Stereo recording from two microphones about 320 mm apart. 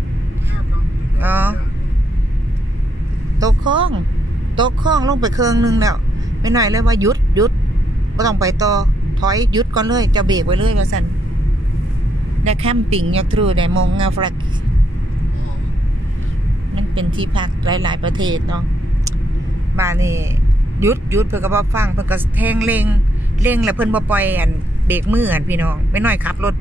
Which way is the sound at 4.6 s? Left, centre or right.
Centre.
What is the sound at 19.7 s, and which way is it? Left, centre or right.
Speech, centre.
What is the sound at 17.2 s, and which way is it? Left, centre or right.
Speech, centre.